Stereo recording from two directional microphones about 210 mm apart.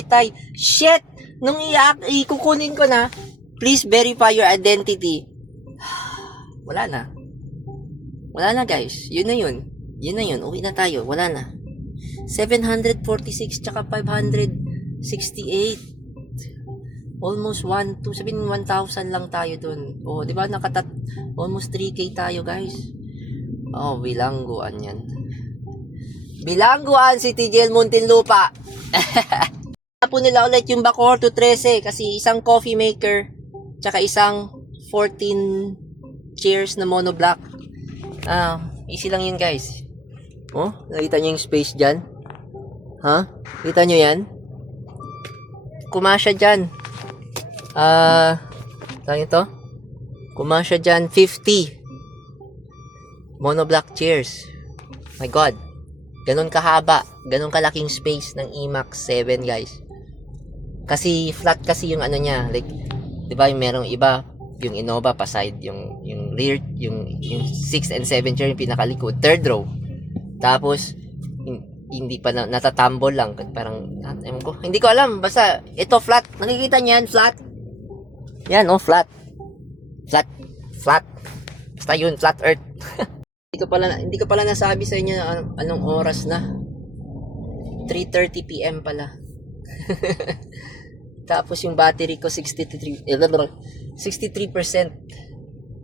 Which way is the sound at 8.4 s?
5° left (ahead or behind).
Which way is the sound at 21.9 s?
5° left (ahead or behind).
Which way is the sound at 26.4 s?
10° left (ahead or behind).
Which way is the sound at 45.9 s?
5° left (ahead or behind).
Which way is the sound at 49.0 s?
5° right (ahead or behind).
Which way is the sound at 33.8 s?
Centre (ahead or behind).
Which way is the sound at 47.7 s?
10° left (ahead or behind).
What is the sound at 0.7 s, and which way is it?
Speech, 10° left (ahead or behind).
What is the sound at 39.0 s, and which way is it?
Speech, 5° left (ahead or behind).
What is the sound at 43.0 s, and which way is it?
Speech, 15° right (ahead or behind).